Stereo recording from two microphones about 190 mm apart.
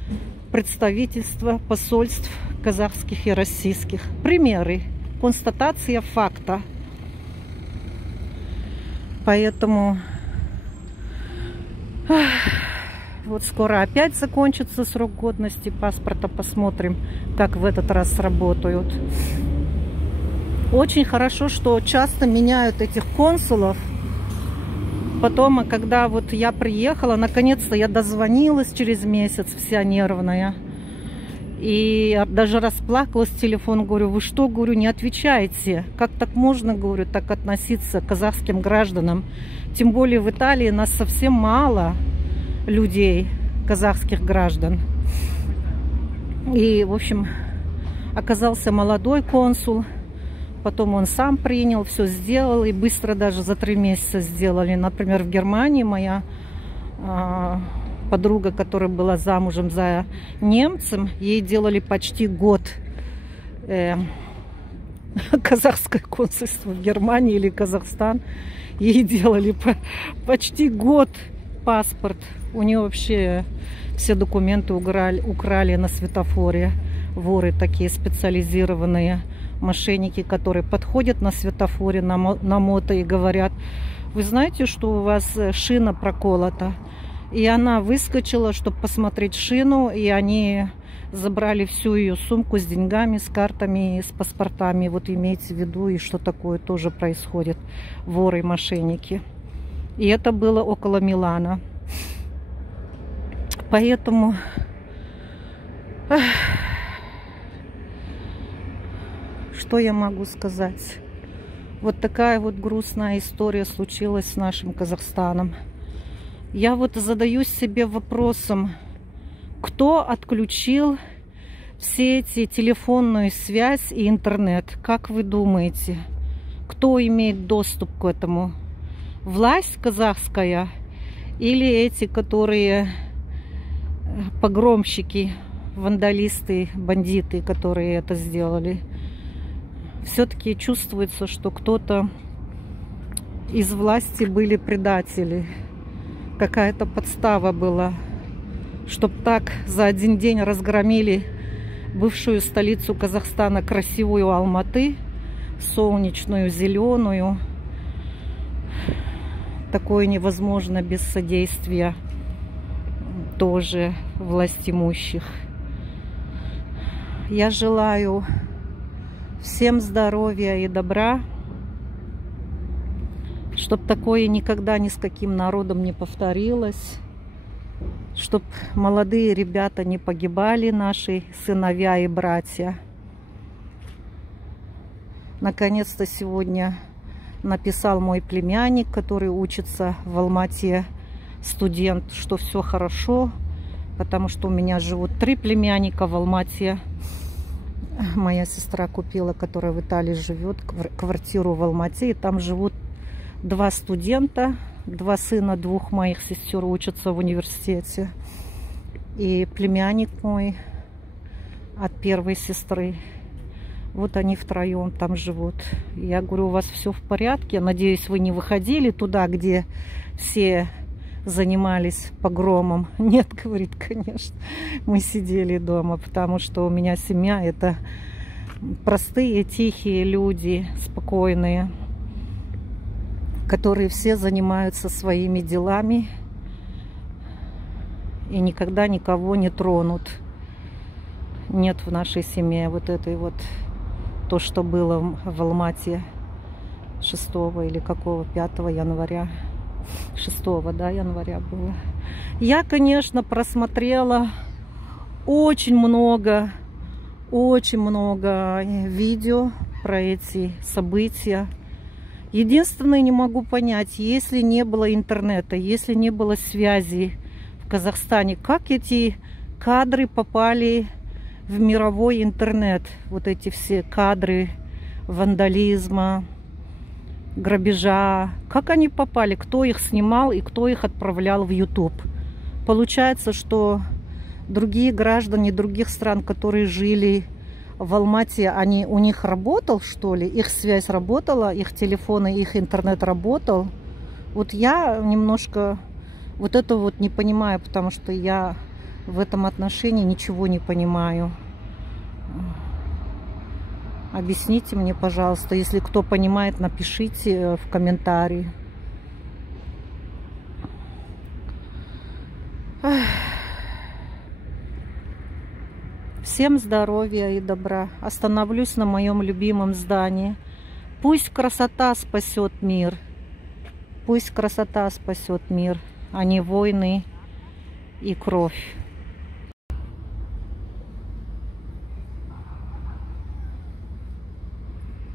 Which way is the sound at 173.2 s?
10° right (ahead or behind).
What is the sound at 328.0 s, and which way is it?
Speech, 10° right (ahead or behind).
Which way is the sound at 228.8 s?
15° right (ahead or behind).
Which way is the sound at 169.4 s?
15° right (ahead or behind).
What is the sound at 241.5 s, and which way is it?
Speech, 10° right (ahead or behind).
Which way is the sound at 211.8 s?
15° right (ahead or behind).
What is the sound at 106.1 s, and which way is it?
Sigh, 5° right (ahead or behind).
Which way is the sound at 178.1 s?
15° right (ahead or behind).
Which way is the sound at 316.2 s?
10° right (ahead or behind).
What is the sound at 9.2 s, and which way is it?
A woman's voice, 10° right (ahead or behind).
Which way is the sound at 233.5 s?
20° right (ahead or behind).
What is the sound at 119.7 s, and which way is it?
A woman's voice, 5° right (ahead or behind).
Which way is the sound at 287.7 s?
15° right (ahead or behind).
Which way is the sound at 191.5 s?
10° right (ahead or behind).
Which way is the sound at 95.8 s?
15° right (ahead or behind).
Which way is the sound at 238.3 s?
10° right (ahead or behind).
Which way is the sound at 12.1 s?
5° right (ahead or behind).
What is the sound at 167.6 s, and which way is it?
Speech, 15° right (ahead or behind).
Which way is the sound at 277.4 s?
10° right (ahead or behind).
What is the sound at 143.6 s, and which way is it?
A woman's voice, 10° right (ahead or behind).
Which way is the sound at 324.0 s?
15° right (ahead or behind).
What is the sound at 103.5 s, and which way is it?
Speech, 5° right (ahead or behind).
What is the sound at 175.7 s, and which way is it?
A woman's voice, 25° right (ahead or behind).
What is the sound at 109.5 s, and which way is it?
Speech, 10° right (ahead or behind).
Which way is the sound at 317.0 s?
25° right (ahead or behind).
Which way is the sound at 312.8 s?
15° right (ahead or behind).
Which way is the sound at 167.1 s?
10° right (ahead or behind).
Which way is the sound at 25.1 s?
10° right (ahead or behind).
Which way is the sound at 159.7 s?
15° right (ahead or behind).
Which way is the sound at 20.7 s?
10° right (ahead or behind).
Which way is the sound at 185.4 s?
15° right (ahead or behind).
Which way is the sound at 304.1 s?
15° right (ahead or behind).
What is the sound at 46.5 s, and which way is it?
Speech, 5° right (ahead or behind).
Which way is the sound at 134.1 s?
5° right (ahead or behind).